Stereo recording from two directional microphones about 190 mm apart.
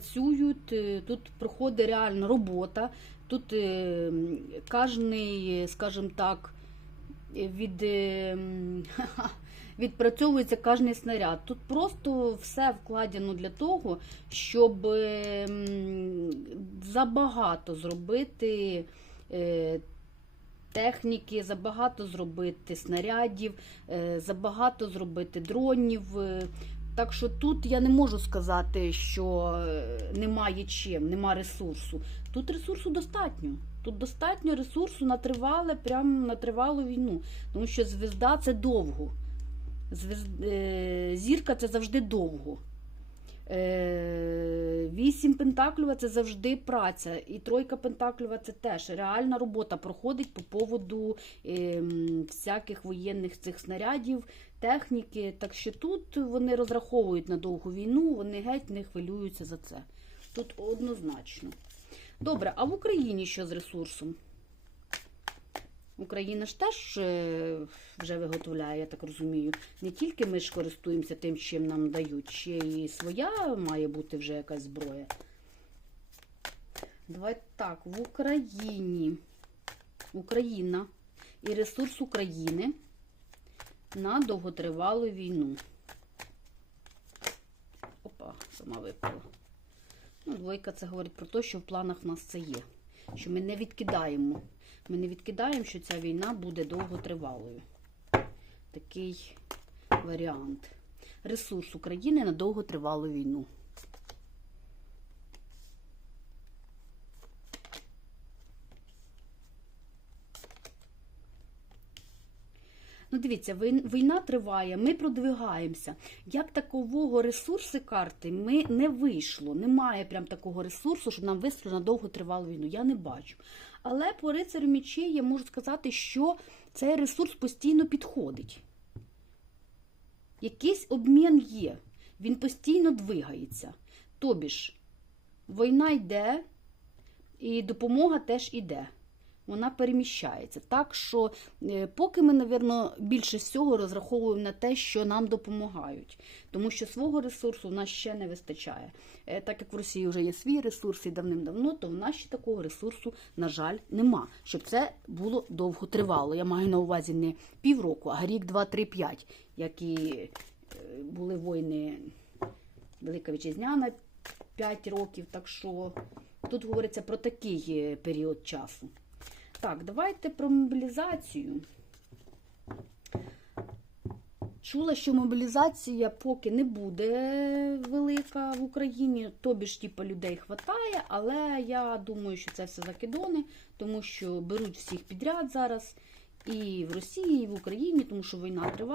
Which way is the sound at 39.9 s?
30° right (ahead or behind).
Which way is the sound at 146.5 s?
40° right (ahead or behind).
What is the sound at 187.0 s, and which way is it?
Speech, 10° right (ahead or behind).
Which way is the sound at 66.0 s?
35° right (ahead or behind).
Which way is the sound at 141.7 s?
30° right (ahead or behind).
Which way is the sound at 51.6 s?
30° right (ahead or behind).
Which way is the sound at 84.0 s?
35° right (ahead or behind).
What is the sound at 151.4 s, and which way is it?
Speech, 35° right (ahead or behind).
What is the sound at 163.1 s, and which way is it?
Speech, 35° right (ahead or behind).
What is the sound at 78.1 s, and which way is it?
Speech, 35° right (ahead or behind).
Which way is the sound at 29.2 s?
30° right (ahead or behind).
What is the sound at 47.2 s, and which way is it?
Speech, 35° right (ahead or behind).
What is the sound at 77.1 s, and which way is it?
Speech, 35° right (ahead or behind).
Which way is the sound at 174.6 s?
35° right (ahead or behind).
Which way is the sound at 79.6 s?
15° right (ahead or behind).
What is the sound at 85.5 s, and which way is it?
Shuffling cards, 15° right (ahead or behind).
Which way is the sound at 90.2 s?
35° right (ahead or behind).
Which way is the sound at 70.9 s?
35° right (ahead or behind).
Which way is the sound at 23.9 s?
30° right (ahead or behind).